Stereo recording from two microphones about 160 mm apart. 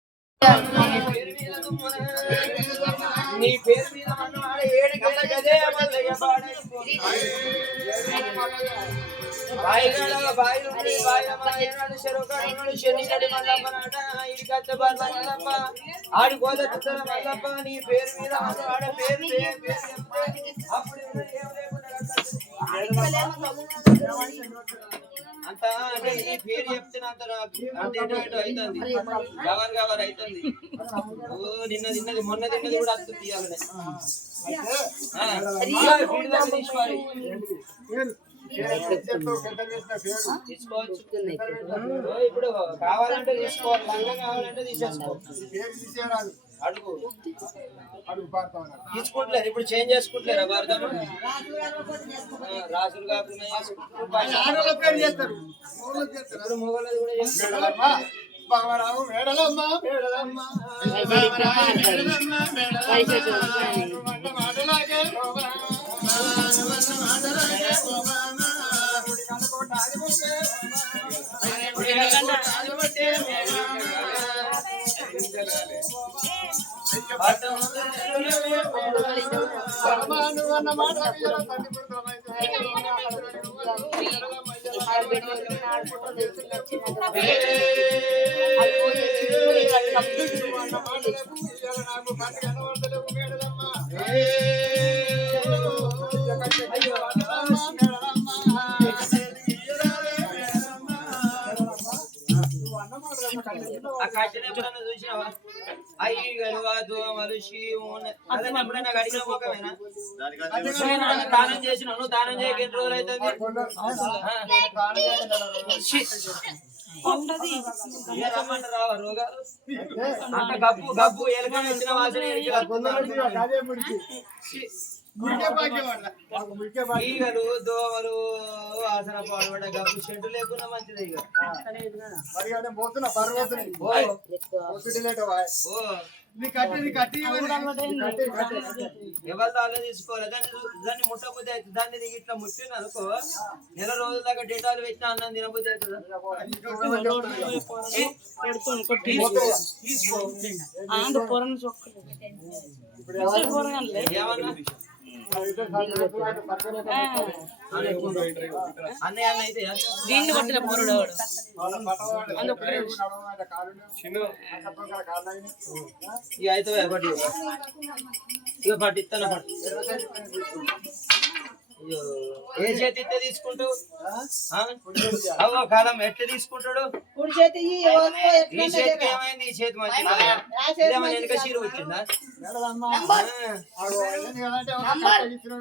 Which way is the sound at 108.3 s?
45° left (ahead or behind).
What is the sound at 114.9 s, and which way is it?
A child's voice, 55° left (ahead or behind).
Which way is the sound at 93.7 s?
Centre (ahead or behind).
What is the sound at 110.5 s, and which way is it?
A man's voice, centre (ahead or behind).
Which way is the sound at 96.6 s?
5° right (ahead or behind).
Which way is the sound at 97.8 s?
5° left (ahead or behind).